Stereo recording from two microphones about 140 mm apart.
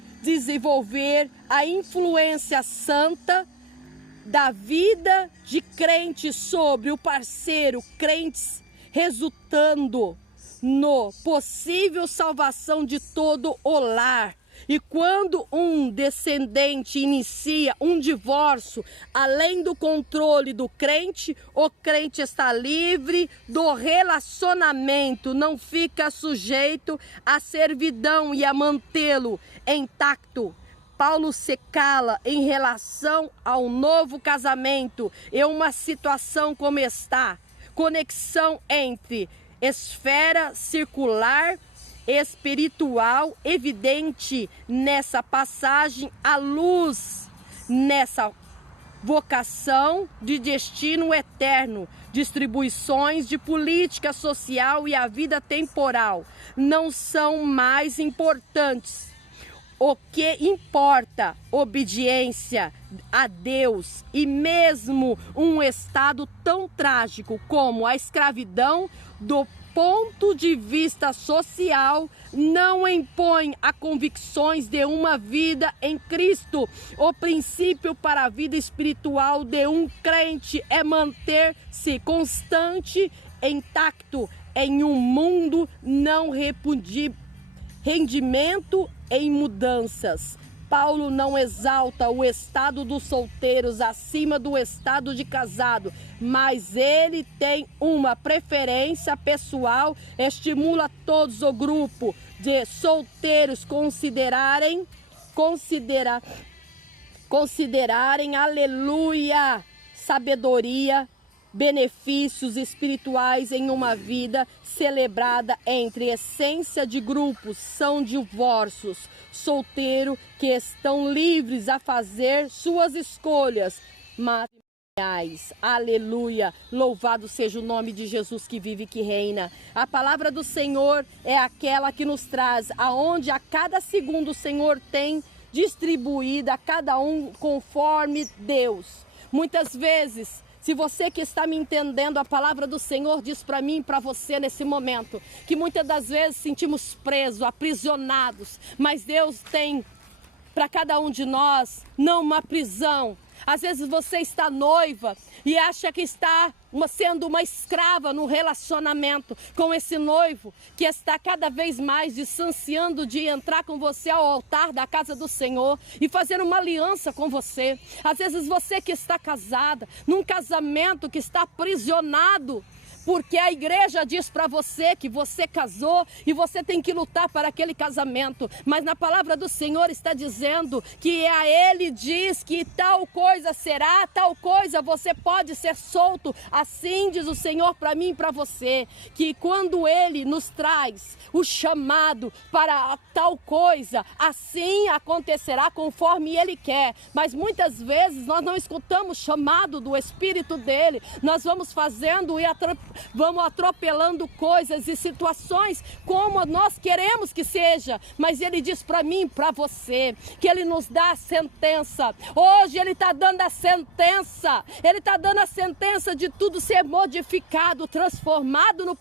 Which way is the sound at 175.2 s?
50° right (ahead or behind).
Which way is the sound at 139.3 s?
55° right (ahead or behind).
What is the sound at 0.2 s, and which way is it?
A woman's voice, 45° right (ahead or behind).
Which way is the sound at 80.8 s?
50° right (ahead or behind).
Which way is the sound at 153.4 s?
55° right (ahead or behind).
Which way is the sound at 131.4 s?
40° right (ahead or behind).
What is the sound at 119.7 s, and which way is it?
A woman's voice, 40° right (ahead or behind).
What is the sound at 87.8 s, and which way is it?
Speech, 40° right (ahead or behind).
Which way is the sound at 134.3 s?
35° right (ahead or behind).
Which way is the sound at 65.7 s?
35° right (ahead or behind).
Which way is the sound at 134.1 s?
55° right (ahead or behind).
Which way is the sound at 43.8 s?
40° right (ahead or behind).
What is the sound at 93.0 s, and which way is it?
Speech, 35° right (ahead or behind).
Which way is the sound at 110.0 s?
35° right (ahead or behind).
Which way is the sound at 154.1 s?
55° right (ahead or behind).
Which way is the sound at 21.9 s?
35° right (ahead or behind).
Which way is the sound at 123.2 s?
50° right (ahead or behind).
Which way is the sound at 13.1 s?
40° right (ahead or behind).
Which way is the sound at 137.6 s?
40° right (ahead or behind).